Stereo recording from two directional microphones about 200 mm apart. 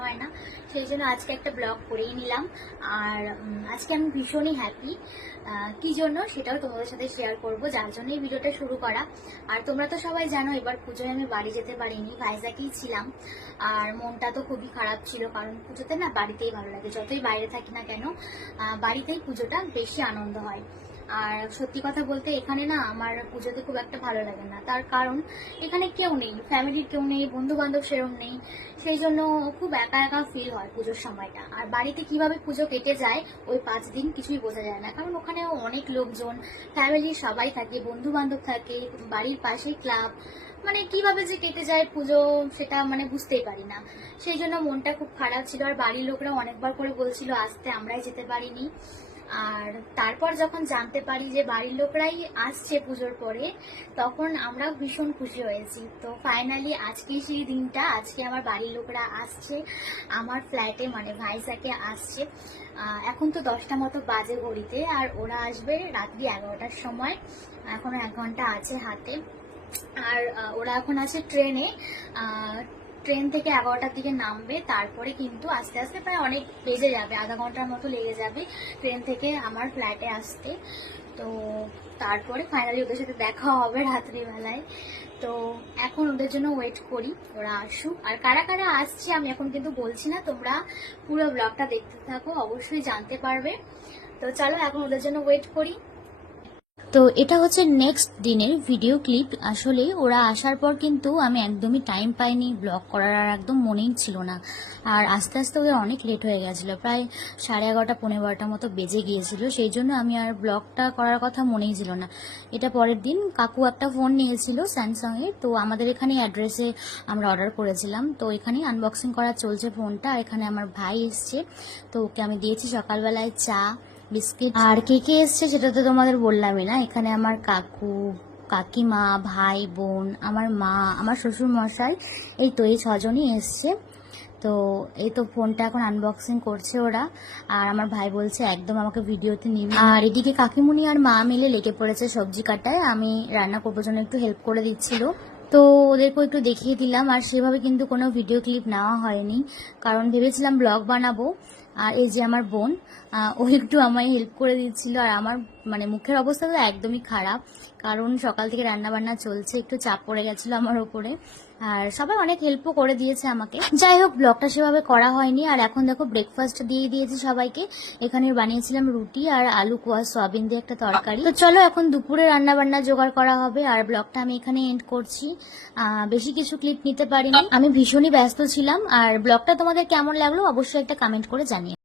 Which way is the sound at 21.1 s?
15° right (ahead or behind).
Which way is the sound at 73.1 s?
20° right (ahead or behind).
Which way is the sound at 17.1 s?
15° right (ahead or behind).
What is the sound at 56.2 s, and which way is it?
A woman's voice, 15° right (ahead or behind).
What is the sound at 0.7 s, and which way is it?
A woman's voice, 15° right (ahead or behind).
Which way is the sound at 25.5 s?
15° right (ahead or behind).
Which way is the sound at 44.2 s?
20° right (ahead or behind).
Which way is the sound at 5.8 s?
20° right (ahead or behind).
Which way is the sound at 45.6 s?
15° right (ahead or behind).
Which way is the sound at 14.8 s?
15° right (ahead or behind).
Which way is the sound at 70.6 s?
20° right (ahead or behind).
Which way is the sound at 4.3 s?
20° right (ahead or behind).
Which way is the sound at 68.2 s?
15° right (ahead or behind).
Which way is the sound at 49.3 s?
15° right (ahead or behind).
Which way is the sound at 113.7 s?
20° left (ahead or behind).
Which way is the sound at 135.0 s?
15° left (ahead or behind).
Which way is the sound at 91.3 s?
15° right (ahead or behind).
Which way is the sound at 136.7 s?
15° left (ahead or behind).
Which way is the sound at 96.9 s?
20° left (ahead or behind).